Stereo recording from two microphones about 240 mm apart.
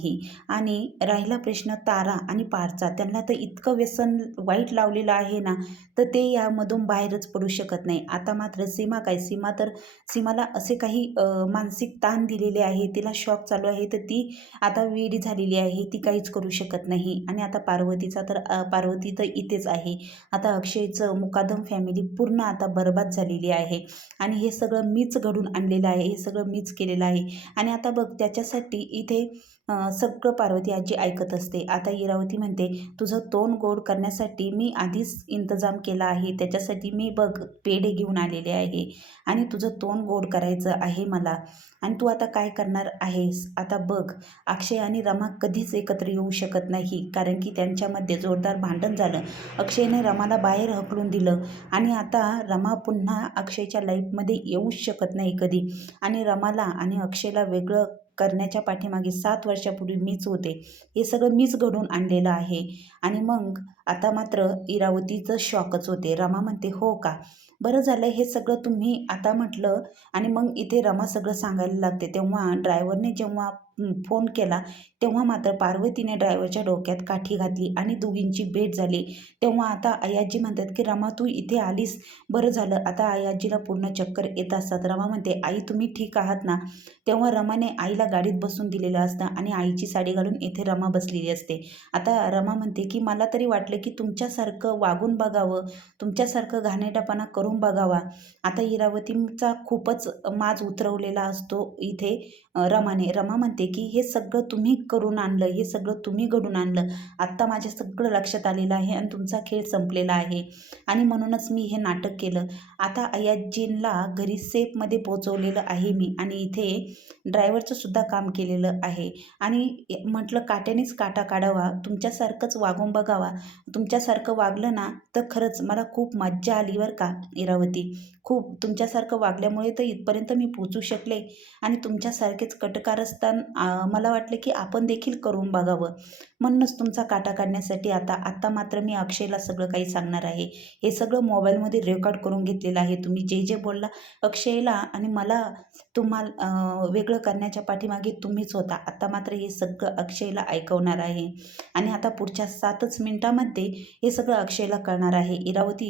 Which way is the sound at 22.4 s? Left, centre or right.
Right.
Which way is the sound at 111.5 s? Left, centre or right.
Right.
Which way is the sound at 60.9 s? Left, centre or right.
Right.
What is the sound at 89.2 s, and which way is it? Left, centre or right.
Speech, right.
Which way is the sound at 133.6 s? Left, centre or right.
Centre.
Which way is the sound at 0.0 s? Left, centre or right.
Right.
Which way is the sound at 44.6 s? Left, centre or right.
Right.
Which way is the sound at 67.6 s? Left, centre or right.
Right.